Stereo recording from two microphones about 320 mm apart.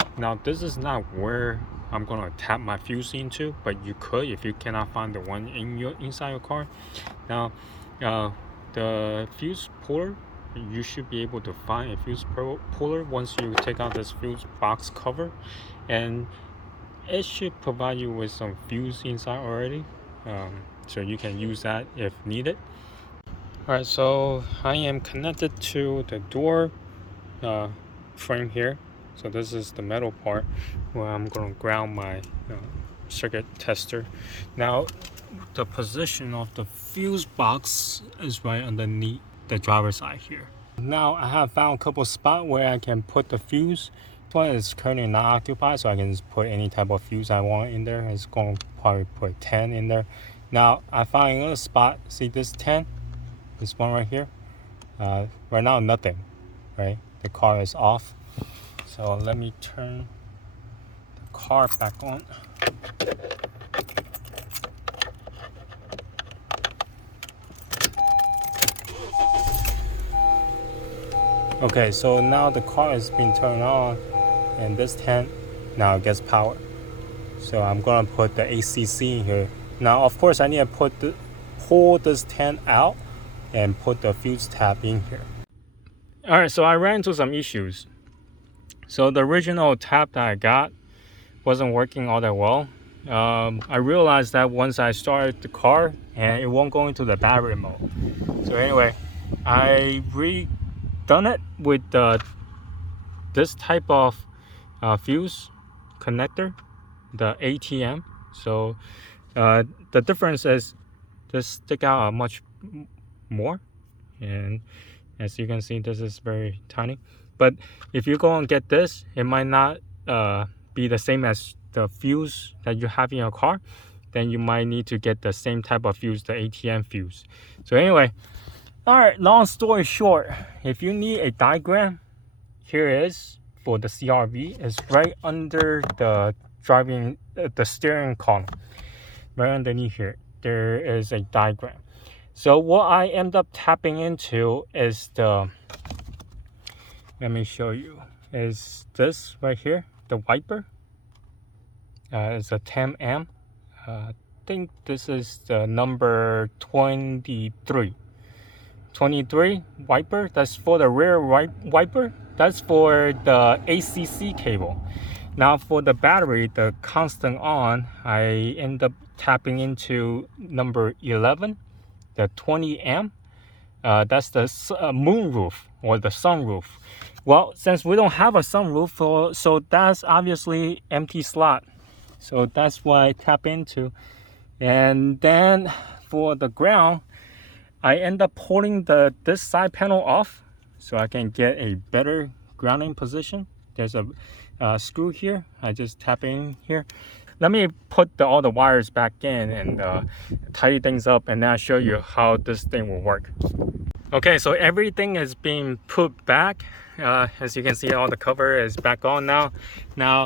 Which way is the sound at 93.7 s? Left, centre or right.
Centre.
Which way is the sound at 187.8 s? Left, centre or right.
Centre.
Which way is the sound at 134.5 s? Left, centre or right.
Centre.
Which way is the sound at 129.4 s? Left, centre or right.
Centre.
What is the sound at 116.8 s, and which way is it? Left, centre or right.
Speech, centre.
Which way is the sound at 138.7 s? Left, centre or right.
Centre.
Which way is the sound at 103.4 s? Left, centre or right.
Centre.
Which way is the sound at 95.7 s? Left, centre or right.
Centre.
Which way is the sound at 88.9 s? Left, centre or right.
Centre.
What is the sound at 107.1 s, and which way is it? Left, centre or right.
Speech, centre.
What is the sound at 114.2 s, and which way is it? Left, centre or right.
Speech, centre.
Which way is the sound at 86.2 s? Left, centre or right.
Centre.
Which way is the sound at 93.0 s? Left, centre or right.
Centre.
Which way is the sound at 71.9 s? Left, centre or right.
Centre.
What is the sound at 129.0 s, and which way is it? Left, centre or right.
Speech, centre.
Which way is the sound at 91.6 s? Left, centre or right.
Right.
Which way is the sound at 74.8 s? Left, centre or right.
Centre.